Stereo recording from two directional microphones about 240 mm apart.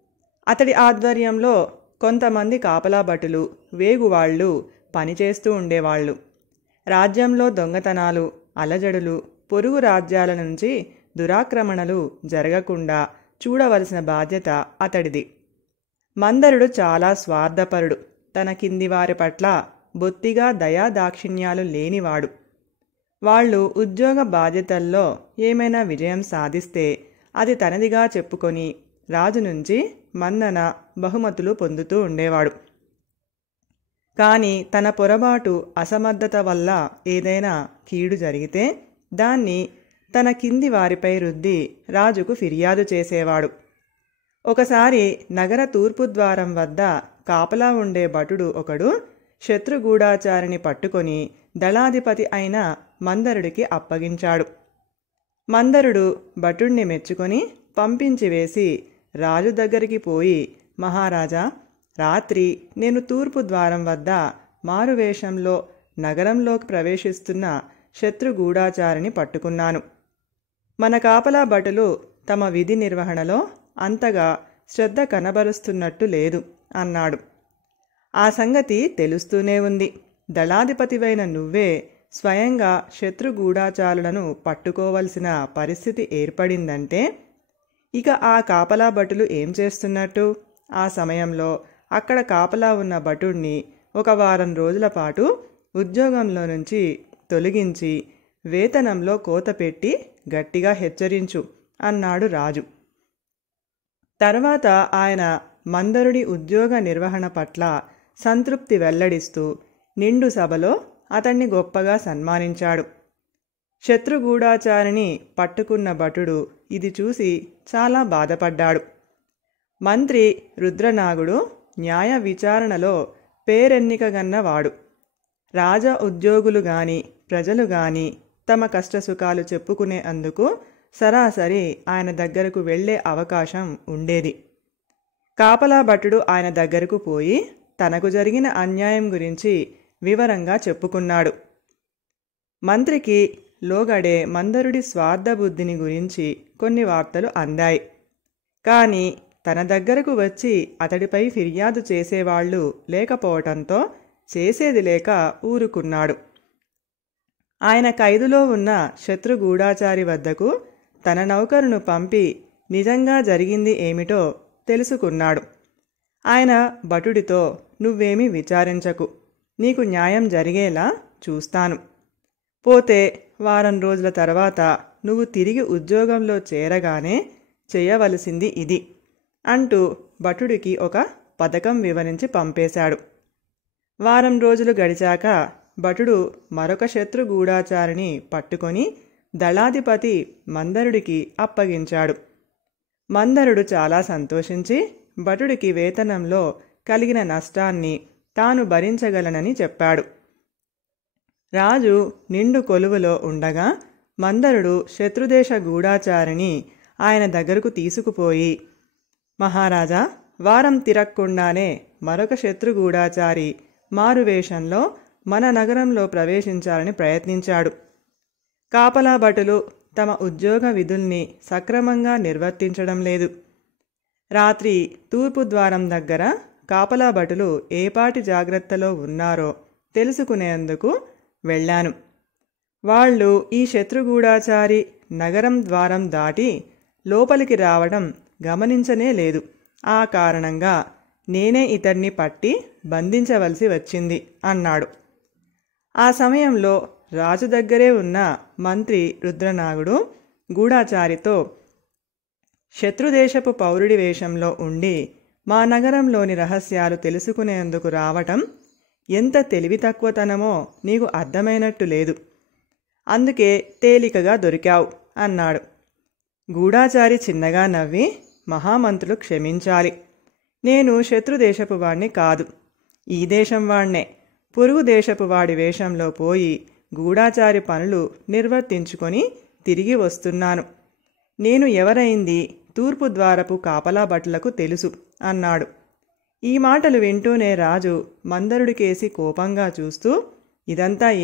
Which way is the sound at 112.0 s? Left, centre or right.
Left.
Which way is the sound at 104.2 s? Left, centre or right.
Left.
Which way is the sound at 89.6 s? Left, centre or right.
Left.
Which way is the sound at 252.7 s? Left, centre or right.
Left.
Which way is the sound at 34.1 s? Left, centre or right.
Left.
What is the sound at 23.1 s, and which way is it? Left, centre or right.
Speech, left.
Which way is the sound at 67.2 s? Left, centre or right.
Left.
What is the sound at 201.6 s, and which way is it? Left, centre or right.
Speech, left.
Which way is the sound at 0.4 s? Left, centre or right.
Left.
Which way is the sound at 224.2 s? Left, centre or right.
Left.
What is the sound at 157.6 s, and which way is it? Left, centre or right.
Speech, left.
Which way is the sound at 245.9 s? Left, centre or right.
Left.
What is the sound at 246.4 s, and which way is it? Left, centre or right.
Speech, left.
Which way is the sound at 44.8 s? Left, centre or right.
Left.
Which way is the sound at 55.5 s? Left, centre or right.
Left.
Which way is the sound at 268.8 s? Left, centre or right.
Left.